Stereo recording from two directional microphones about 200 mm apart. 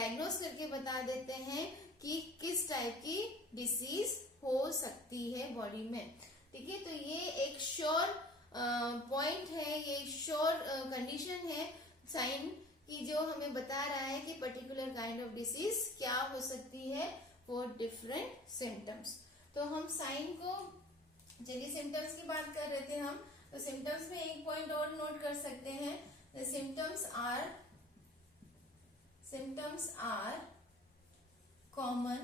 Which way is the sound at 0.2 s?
20° left (ahead or behind).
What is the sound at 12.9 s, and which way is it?
A woman's voice, 20° left (ahead or behind).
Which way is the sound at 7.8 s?
20° left (ahead or behind).